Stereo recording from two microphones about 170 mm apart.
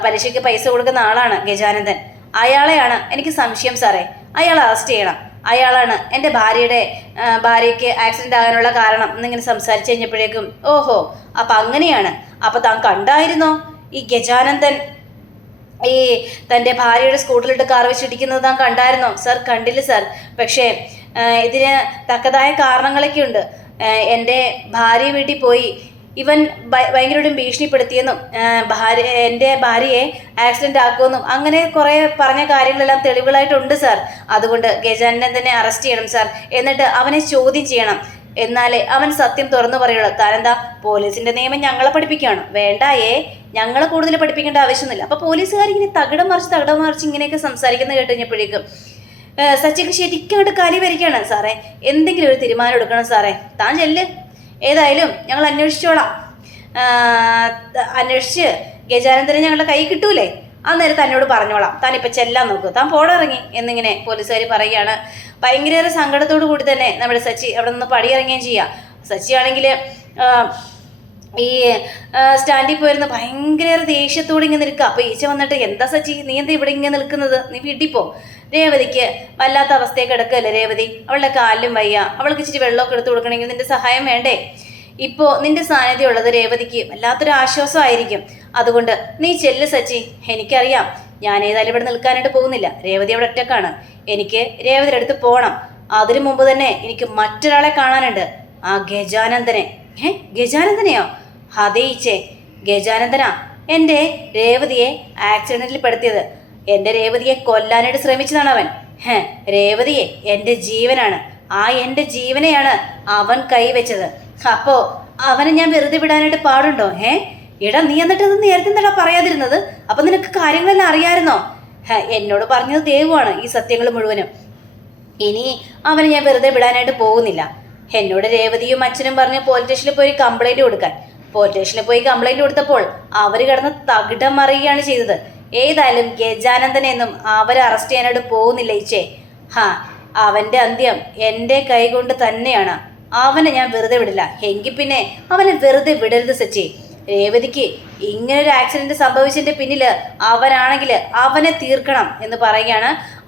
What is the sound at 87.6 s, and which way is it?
A woman's voice, 10° right (ahead or behind).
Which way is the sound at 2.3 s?
10° right (ahead or behind).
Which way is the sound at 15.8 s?
10° right (ahead or behind).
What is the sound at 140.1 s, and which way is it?
A woman's voice, 10° right (ahead or behind).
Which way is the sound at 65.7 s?
10° right (ahead or behind).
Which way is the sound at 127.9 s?
10° right (ahead or behind).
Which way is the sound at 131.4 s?
10° right (ahead or behind).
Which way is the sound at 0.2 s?
10° right (ahead or behind).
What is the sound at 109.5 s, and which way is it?
A woman's voice, 10° right (ahead or behind).